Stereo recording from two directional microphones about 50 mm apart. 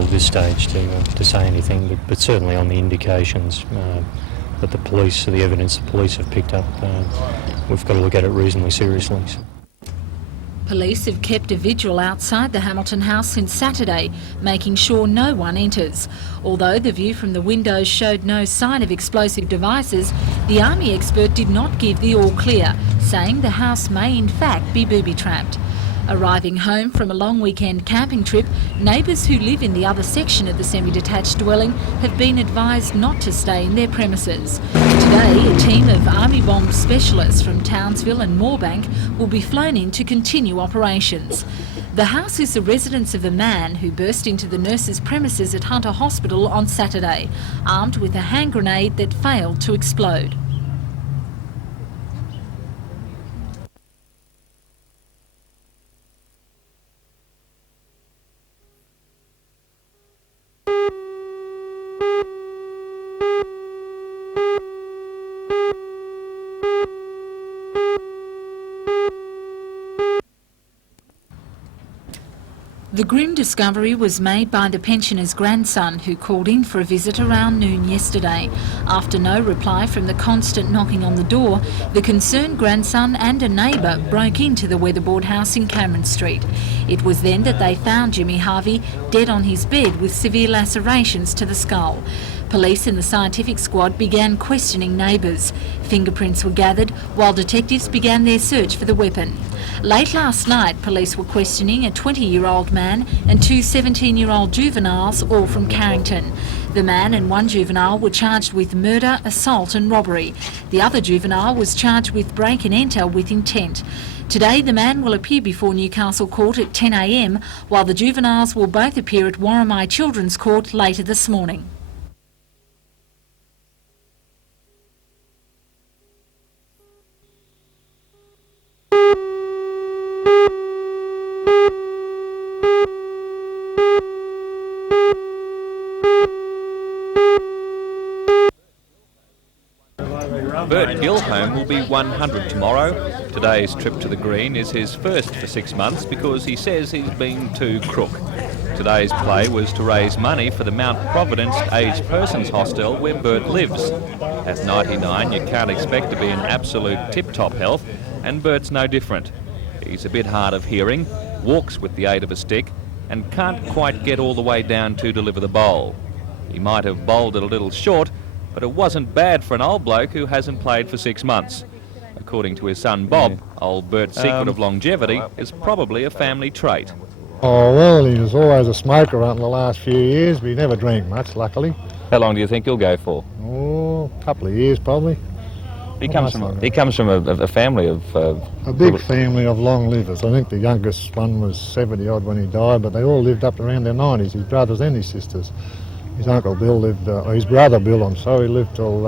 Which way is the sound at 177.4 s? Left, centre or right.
Left.